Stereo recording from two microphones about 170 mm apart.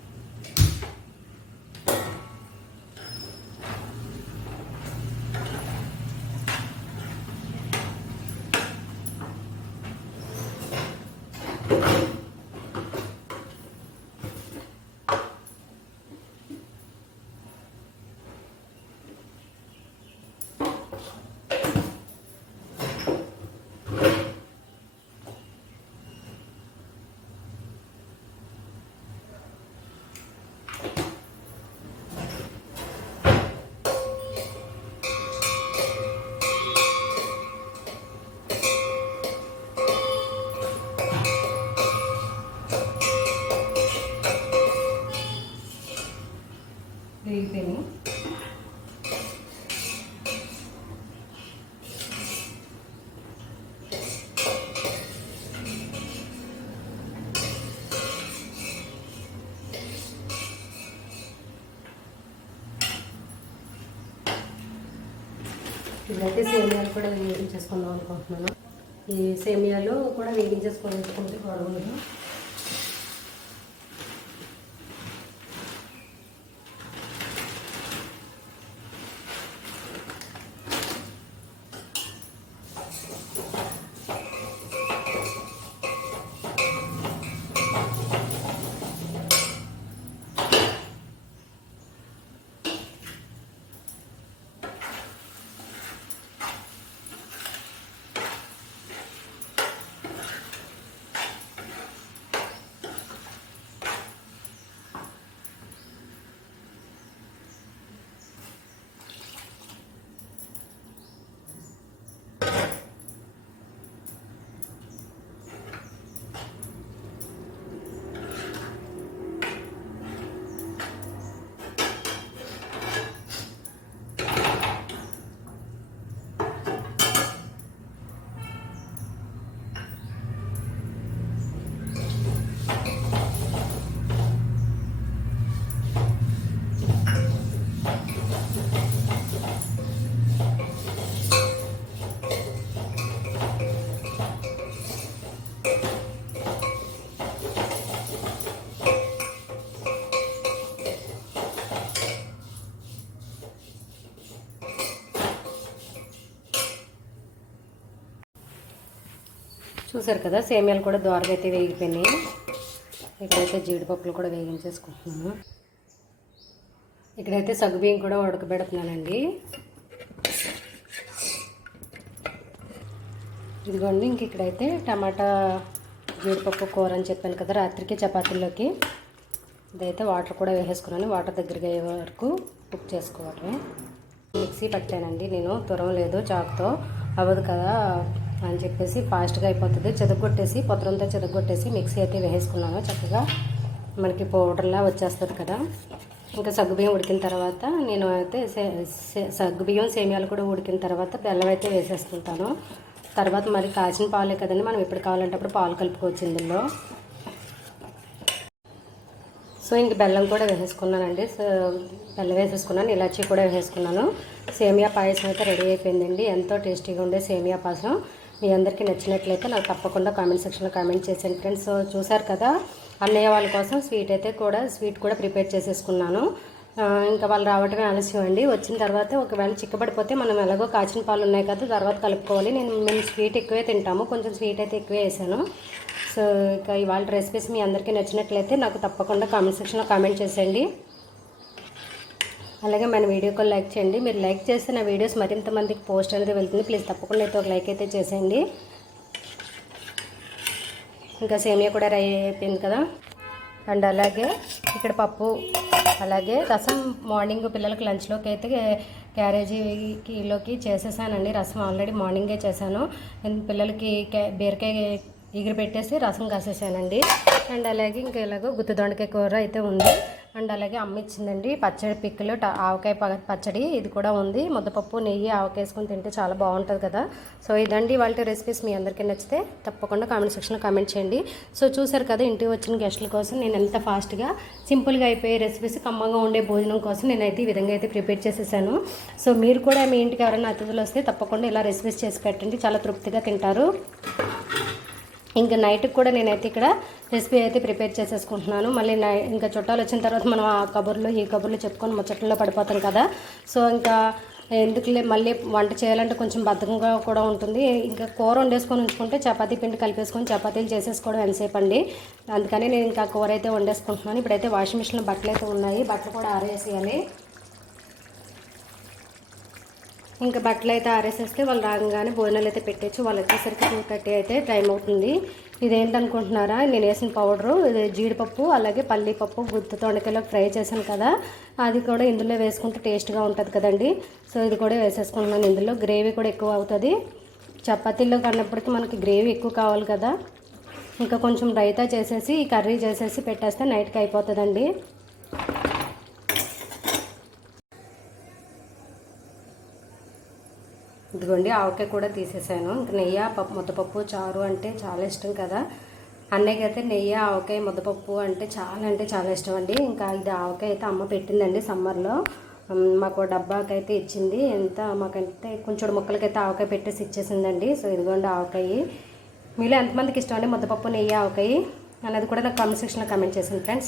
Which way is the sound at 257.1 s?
Centre (ahead or behind).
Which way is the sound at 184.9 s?
10° left (ahead or behind).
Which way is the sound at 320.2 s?
5° left (ahead or behind).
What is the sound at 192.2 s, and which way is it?
A woman's voice, 10° left (ahead or behind).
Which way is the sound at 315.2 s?
15° left (ahead or behind).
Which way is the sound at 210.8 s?
10° left (ahead or behind).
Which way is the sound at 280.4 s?
5° right (ahead or behind).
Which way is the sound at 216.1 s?
10° left (ahead or behind).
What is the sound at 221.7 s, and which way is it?
A woman's voice, 5° left (ahead or behind).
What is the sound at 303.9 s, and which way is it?
Speech, centre (ahead or behind).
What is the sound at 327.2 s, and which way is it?
A woman's voice, 10° left (ahead or behind).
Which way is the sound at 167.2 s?
15° left (ahead or behind).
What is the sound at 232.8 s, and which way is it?
Dishes, 5° left (ahead or behind).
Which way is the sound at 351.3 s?
5° left (ahead or behind).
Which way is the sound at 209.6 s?
10° left (ahead or behind).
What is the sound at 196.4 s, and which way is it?
A woman's voice, 5° left (ahead or behind).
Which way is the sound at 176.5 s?
10° left (ahead or behind).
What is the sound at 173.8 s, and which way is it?
A woman's voice, 5° left (ahead or behind).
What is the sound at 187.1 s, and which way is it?
A woman's voice, 10° left (ahead or behind).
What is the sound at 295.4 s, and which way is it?
Speech, centre (ahead or behind).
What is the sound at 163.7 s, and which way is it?
A woman's voice, 5° left (ahead or behind).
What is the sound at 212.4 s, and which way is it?
A woman's voice, 5° left (ahead or behind).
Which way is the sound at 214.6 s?
10° left (ahead or behind).